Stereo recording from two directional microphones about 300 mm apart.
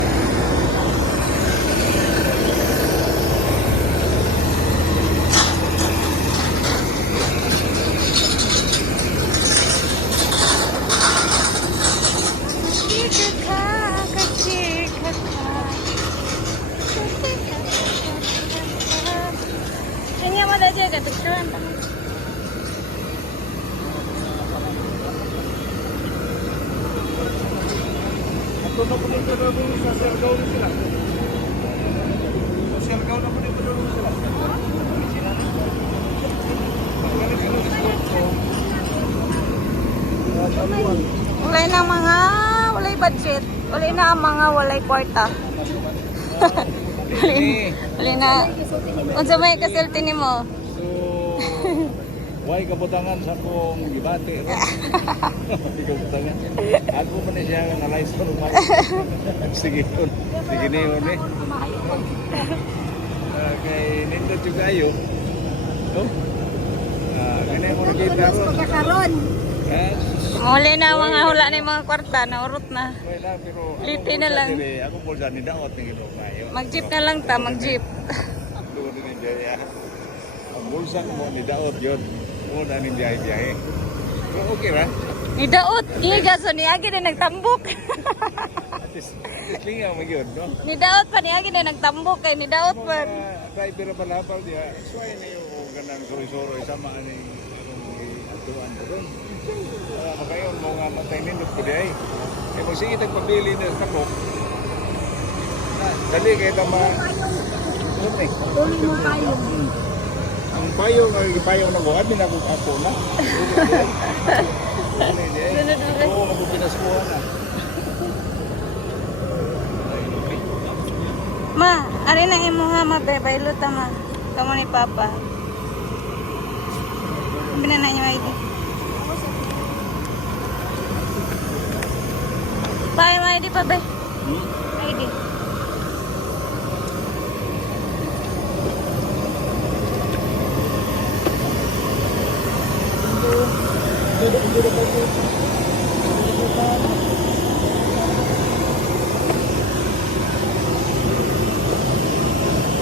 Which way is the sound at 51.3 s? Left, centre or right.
Centre.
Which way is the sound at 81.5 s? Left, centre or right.
Left.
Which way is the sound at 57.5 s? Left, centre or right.
Left.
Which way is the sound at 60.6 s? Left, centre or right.
Left.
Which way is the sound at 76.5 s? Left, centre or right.
Centre.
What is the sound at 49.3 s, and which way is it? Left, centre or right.
Speech, centre.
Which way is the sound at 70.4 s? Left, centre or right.
Centre.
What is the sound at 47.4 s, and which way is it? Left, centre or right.
Speech, left.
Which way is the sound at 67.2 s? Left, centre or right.
Left.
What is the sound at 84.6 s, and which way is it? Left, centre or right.
Speech, left.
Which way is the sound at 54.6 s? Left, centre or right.
Centre.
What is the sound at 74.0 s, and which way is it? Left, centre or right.
A woman's voice, centre.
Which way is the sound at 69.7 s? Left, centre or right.
Left.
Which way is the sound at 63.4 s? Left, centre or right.
Left.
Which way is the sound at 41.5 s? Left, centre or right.
Centre.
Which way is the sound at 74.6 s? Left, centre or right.
Left.